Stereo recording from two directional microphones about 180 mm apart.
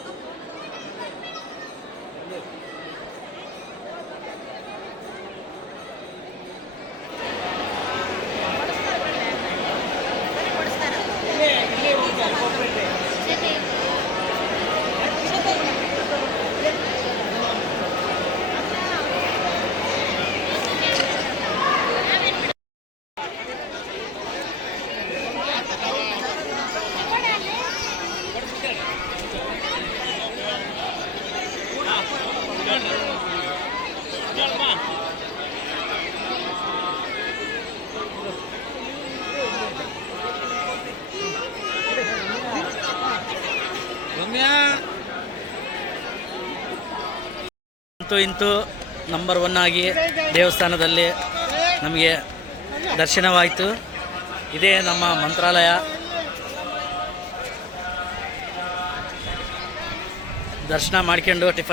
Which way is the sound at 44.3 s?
75° right (ahead or behind).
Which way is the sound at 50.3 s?
Centre (ahead or behind).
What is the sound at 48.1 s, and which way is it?
Speech, centre (ahead or behind).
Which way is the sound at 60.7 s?
Centre (ahead or behind).